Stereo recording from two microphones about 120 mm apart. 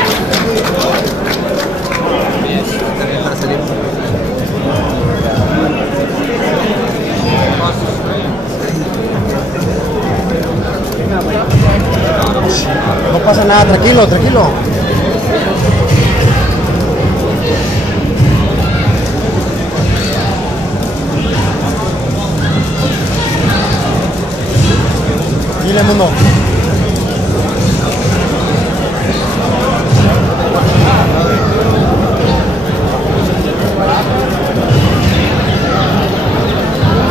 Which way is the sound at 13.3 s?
35° left (ahead or behind).